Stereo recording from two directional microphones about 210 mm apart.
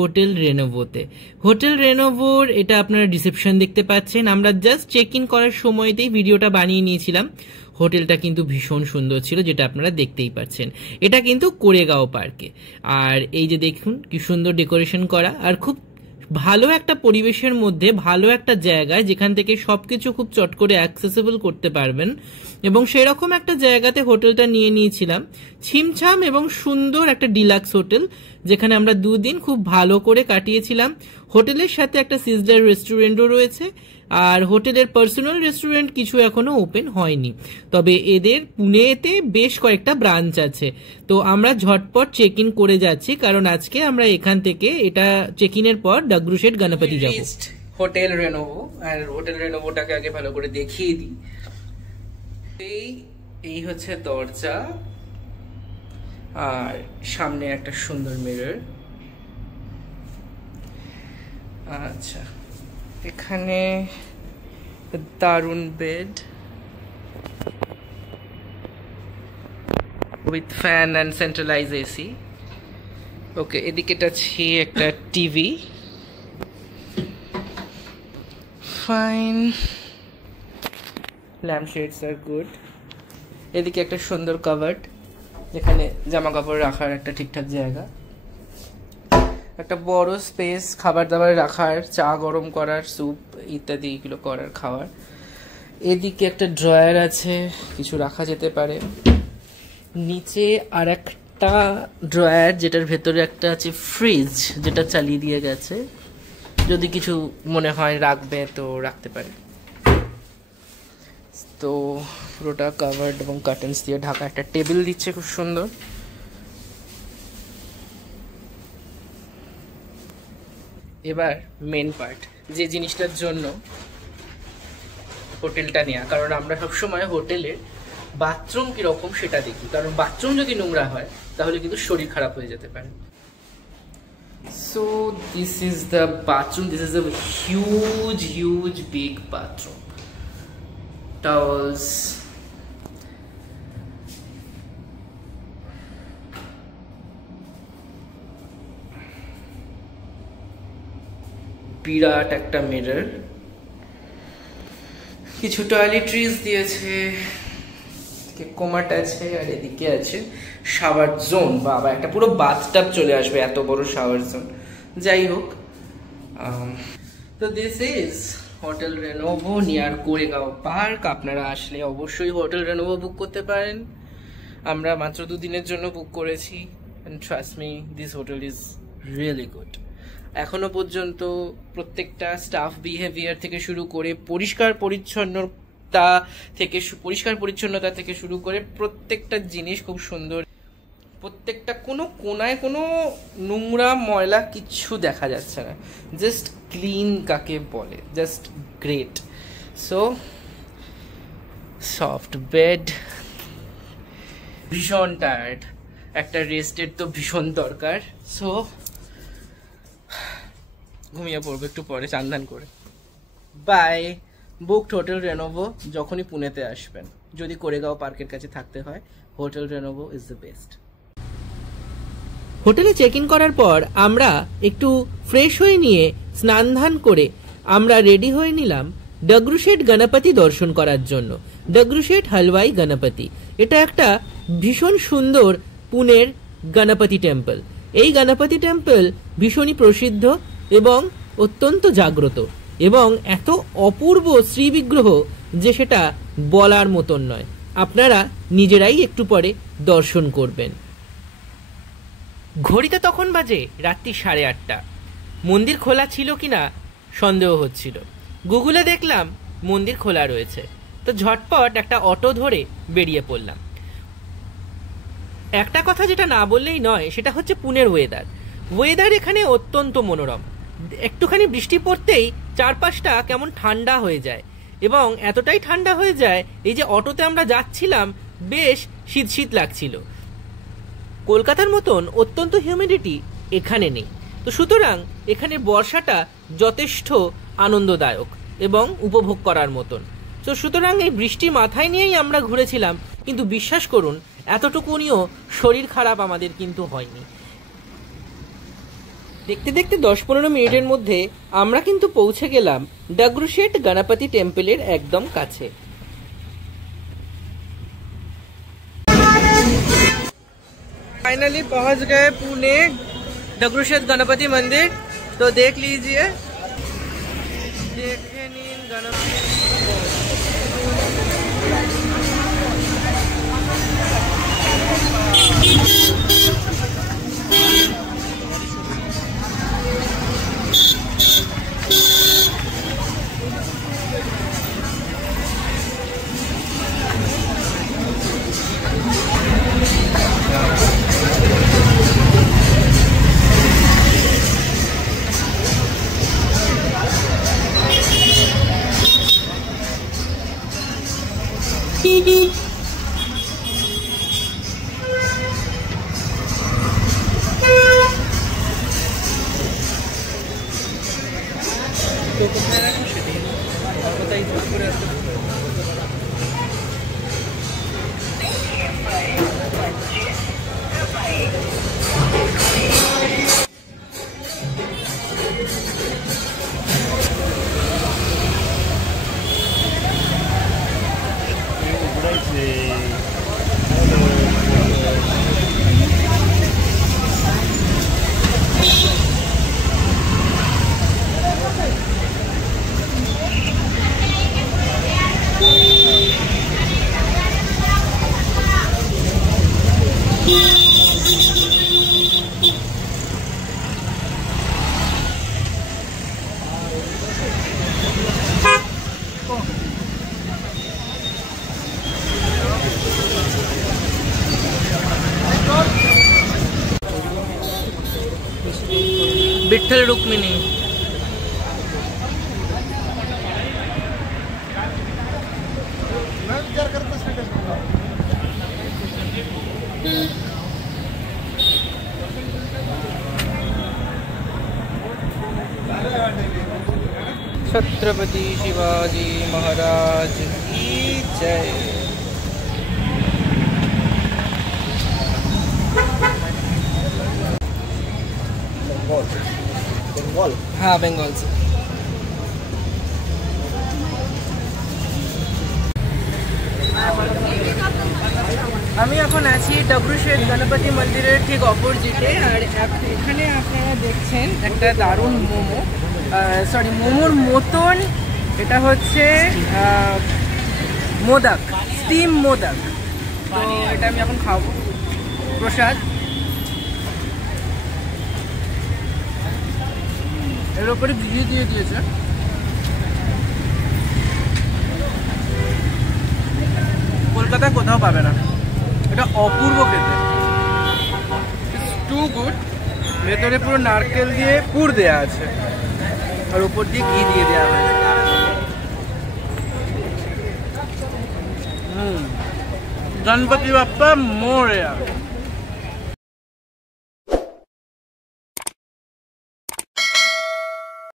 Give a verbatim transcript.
Hotel রেনোভোতে। Hotel রেনোভোর এটা আপনারা reception দেখতে পাচ্ছেন। আমরা জাস্ট চেক ইন করার সময়তেই ভিডিওটা বানিয়ে নিয়েছিলাম। হোটেলটা কিন্তু ভীষণ সুন্দর ছিল, যেটা আপনারা দেখতেই পাচ্ছেন। এটা কিন্তু কোরেগাঁও পার্কে। আর এই যে দেখুন কি সুন্দর ডেকোরেশন করা, আর খুব ভালো একটা পরিবেশের মধ্যে, ভালো একটা জায়গায় যেখান থেকে সবকিছু খুব চট করে অ্যাক্সেসিবল করতে পারবেন। এবং সেরকম একটা জায়গাতে হোটেলটা নিয়ে নিয়েছিলাম, ছিমছাম এবং সুন্দর একটা ডিলাক্স হোটেল, যেখানে আমরা দুদিন খুব ভালো করে কাটিয়েছিলাম। হোটেলের সাথে একটা সিজলার রেস্টুরেন্টও রয়েছে, আর হোটেলের পার্সোনাল রেস্টুরেন্ট কিছু এখনো ওপেন হয়নি, তবে এদের পুনেতে বেশ কয়েকটা ব্রাঞ্চ আছে। তো আমরা ঝটপট চেক ইন করে যাচ্ছি, কারণ আজকে আমরা এখান থেকে এটা চেক ইনের পর ডাগরুশেট গণপতি যাব। হোটেল রেনোভো, আর হোটেল রেনোভোটাকে আগে ভালো করে দেখিয়ে দিই। এই এই হচ্ছে দরজা, আর সামনে একটা সুন্দর মিরর। আচ্ছা, এখানে দারুন bed with fan and centralise AC. ওকে, এদিকে আছে একটা টিভি। ফাইন, ল্যাম্পশেডস আর গুড। এদিকে একটা সুন্দর কাভার্ড, যেখানে জামা কাপড় রাখার একটা ঠিকঠাক জায়গা। একটা বড় স্পেস খাবার দাবার রাখার, চা গরম করার, স্যুপ ইত্যাদি এগুলো করার, খাওয়ার। এদিকে একটা ড্রয়ার আছে, কিছু রাখা যেতে পারে। নিচে আর একটা ড্রয়ার, যেটার ভেতরে একটা আছে ফ্রিজ, যেটা চালিয়ে দিয়ে গেছে, যদি কিছু মনে হয় রাখবে তো রাখতে পারে। তো পুরোটা কাভার্ড এবং কার্টেন্স দিয়ে ঢাকা। একটা টেবিল দিচ্ছে খুব সুন্দর। এবার মেন পার্ট, যে জিনিসটার জন্য হোটেলটা নেওয়া, কারণ আমরা সবসময় হোটেলের বাথরুম কিরকম সেটা দেখি, কারণ বাথরুম যদি নোংরা হয় তাহলে কিন্তু শরীর খারাপ হয়ে যেতে পারে। So this is the bathroom. This is a huge huge big bathroom. Towels, বিরাট একটা মিরর, কিছু টয়লেট্রিজ দিয়েছে, কোমাট আছে, আর এদিকে আছে শাওয়ার জোন। বাবা, একটা পুরো বাথটাব চলে আসবে, এত বড় শাওয়ার জোন। যাই হোক, তো this is hotel রেনোভো near Koregaon park. আপনারা আসলে অবশ্যই হোটেল রেনোভো বুক করতে পারেন। আমরা মাত্র দুদিনের জন্য বুক করেছি, and trust me, this hotel is really good. এখনো পর্যন্ত প্রত্যেকটা স্টাফ বিহেভিয়ার থেকে শুরু করে পরিষ্কার পরিচ্ছন্নতা থেকে পরিষ্কার পরিচ্ছন্নতা থেকে শুরু করে প্রত্যেকটা জিনিস খুব সুন্দর। প্রত্যেকটা কোনো কোনায় কোনো নোংরা ময়লা কিচ্ছু দেখা যাচ্ছে না, জাস্ট ক্লিন কাকে বলে, just great. So soft bed, ভীষণ টায়ার্ড, একটা রেস্টের তো ভীষণ দরকার। সো ঘুমিয়ে পড়বো একটু পরে চান ধান করে। বাই। বুকড হোটেল রেনোভো যখনই পুনেতে আসবেন, যদি কোরেগাঁও পার্কের কাছে থাকতে হয়, হোটেল রেনোভো ইজ দ্য বেস্ট। হোটেলে চেক ইন করার পর আমরা একটু ফ্রেশ হয়ে নিয়ে স্নান ধান করে আমরা রেডি হয়ে নিলাম ডাগরুশেট গণপতি দর্শন করার জন্য। ডাগরুশেট হালওয়াই গণপতি, এটা একটা ভীষণ সুন্দর পুনের গণপতি টেম্পল। এই গণপতি টেম্পল ভীষণই প্রসিদ্ধ এবং অত্যন্ত জাগ্রত, এবং এত অপূর্ব শ্রীবিগ্রহ যে সেটা বলার মতন নয়। আপনারা নিজেরাই একটু পরে দর্শন করবেন। ঘড়িতে তখন বাজে রাত্রি সাড়ে আটটা। মন্দির খোলা ছিল কিনা সন্দেহ হচ্ছিল। গুগলে দেখলাম মন্দির খোলা রয়েছে, তো ঝটপট একটা অটো ধরে বেরিয়ে পড়লাম। একটা কথা যেটা না বললেই নয় সেটা হচ্ছে পুনের ওয়েদার। ওয়েদার এখানে অত্যন্ত মনোরম। একটুখানি বৃষ্টি পড়তেই চারপাশটা কেমন ঠান্ডা হয়ে যায়, এবং এতটাই ঠান্ডা হয়ে যায় এই যে অটোতে আমরা যাচ্ছিলাম বেশ শীত শীত লাগছিল। কলকাতার মতন অত্যন্ত হিউমিডিটি এখানে নেই, তো সুতরাং এখানে বর্ষাটা যথেষ্ট আনন্দদায়ক এবং উপভোগ করার মতন। তো সুতরাং এই বৃষ্টি মাথায় নিয়েই আমরা ঘুরেছিলাম, কিন্তু বিশ্বাস করুন এতটুকুনিও শরীর খারাপ আমাদের কিন্তু হয়নি। দেখতে দেখতে দশ পনেরো মিনিটের মধ্যে আমরা কিন্তু পৌঁছে গেলাম ডাগরুশেট গণপতি টেম্পলের একদম কাছে। फाइनली पहुंच गए पुणे दगड़ूशेठ गणपति मंदिर। तो देख लीजिए, देखे नीन गणपति। तो কোথায় রাখুন সেটি আমার কথাই জোর করে আসতে। विठ्ठल रुक्मिणी छत्रपति शिवाजी महाराज की जय। बंगाल, हाँ बंगाल से। আমি এখন আছি ডাগরুশেঠ গণপতি মন্দিরের ঠিক অপোজিটে, আর এখানে আপনারা দেখছেন একটা দারুণ মোমো, সরি মোমোর মতন এটা হচ্ছে মোদক, স্টিম মোদক। তো এটা আমি এখন খাবো, প্রসাদ। এর উপরে ঘি দিয়ে দিয়েছে। কলকাতায় কোথাও পাবে না, এটা অপূর্ব খেতে, টু গুড। ভেতরে পুরো নারকেল দিয়ে পুর দেয়া আছে, আর উপর দিয়ে ঘি দিয়ে দেওয়া হয়েছে। হুম, গণপতি বাপ্পা মোরয়া।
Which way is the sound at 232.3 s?
25° right (ahead or behind).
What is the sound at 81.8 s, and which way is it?
Speech, 40° left (ahead or behind).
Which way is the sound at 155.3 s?
Centre (ahead or behind).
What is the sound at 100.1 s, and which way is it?
Speech, 35° left (ahead or behind).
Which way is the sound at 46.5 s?
25° right (ahead or behind).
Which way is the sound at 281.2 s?
35° right (ahead or behind).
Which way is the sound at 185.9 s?
Centre (ahead or behind).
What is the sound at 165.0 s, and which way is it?
A man's voice, 5° right (ahead or behind).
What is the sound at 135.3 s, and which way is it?
Speech, 20° left (ahead or behind).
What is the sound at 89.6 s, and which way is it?
Speech, 5° right (ahead or behind).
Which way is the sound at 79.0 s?
10° left (ahead or behind).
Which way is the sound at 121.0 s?
5° right (ahead or behind).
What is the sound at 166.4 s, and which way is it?
A man's voice, centre (ahead or behind).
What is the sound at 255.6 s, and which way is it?
Speech, 35° right (ahead or behind).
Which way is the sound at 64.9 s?
10° right (ahead or behind).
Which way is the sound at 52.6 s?
Centre (ahead or behind).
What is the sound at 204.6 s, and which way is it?
A woman's voice, 5° right (ahead or behind).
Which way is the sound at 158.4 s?
5° left (ahead or behind).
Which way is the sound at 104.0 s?
5° left (ahead or behind).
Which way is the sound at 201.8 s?
Centre (ahead or behind).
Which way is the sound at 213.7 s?
5° left (ahead or behind).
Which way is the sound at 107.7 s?
5° right (ahead or behind).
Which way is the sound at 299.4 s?
25° right (ahead or behind).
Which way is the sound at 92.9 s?
Centre (ahead or behind).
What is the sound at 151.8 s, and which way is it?
Speech, 5° left (ahead or behind).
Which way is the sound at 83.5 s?
Centre (ahead or behind).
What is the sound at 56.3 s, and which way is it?
A man's voice, 10° left (ahead or behind).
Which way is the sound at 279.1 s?
35° right (ahead or behind).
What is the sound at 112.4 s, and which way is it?
Speech, 15° right (ahead or behind).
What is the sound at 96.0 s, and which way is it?
Speech, 40° left (ahead or behind).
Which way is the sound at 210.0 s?
Centre (ahead or behind).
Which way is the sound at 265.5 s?
35° right (ahead or behind).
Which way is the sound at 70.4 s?
5° left (ahead or behind).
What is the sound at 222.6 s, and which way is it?
Speech, 25° right (ahead or behind).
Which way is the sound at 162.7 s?
5° left (ahead or behind).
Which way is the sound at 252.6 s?
40° right (ahead or behind).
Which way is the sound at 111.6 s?
Centre (ahead or behind).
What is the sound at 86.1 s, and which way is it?
Speech, 5° left (ahead or behind).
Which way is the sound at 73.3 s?
5° left (ahead or behind).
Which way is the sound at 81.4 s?
25° left (ahead or behind).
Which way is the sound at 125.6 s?
5° right (ahead or behind).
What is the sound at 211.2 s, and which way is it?
Speech, centre (ahead or behind).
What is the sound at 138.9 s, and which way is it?
Speech, 5° right (ahead or behind).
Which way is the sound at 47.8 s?
Centre (ahead or behind).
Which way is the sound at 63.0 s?
15° left (ahead or behind).